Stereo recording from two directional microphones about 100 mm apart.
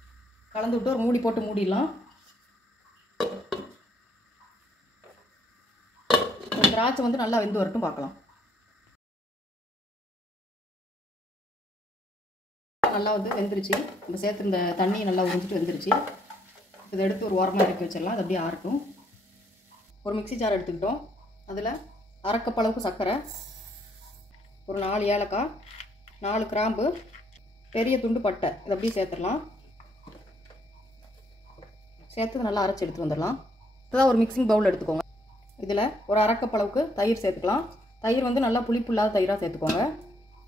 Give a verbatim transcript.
கலந்து விட்டு ஒரு மூடி போட்டு மூடிடலாம். திராட்சை வந்து நல்லா வெந்து வரட்டும் பார்க்கலாம். நல்லா வந்து வெந்துருச்சு. நம்ம சேர்த்து இந்த தண்ணியை நல்லா உறிஞ்சிட்டு வெந்துருச்சு. இதை எடுத்து ஒரு ஓரமாக இறக்கி வச்சிடலாம். அது அப்படியே ஆறட்டும். ஒரு மிக்சி ஜார் எடுத்துக்கிட்டோம். அதில் அரைக்கப்பளவுக்கு சர்க்கரை, ஒரு நாலு ஏலக்காய், நாலு கிராம்பு, பெரிய துண்டு பட்டை இதை அப்படியே சேர்த்துடலாம். சேர்த்து நல்லா அரைச்சி எடுத்து வந்துடலாம். இதுதான் ஒரு மிக்சிங் பவுல் எடுத்துக்கோங்க. இதில் ஒரு அரைக்கப்பளவுக்கு தயிர் சேர்த்துக்கலாம். தயிர் வந்து நல்லா புளிப்பு இல்லாத தயிராக சேர்த்துக்கோங்க.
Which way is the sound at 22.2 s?
60° left (ahead or behind).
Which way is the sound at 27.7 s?
75° left (ahead or behind).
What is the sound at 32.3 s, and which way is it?
A woman's voice, 45° left (ahead or behind).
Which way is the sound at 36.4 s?
40° left (ahead or behind).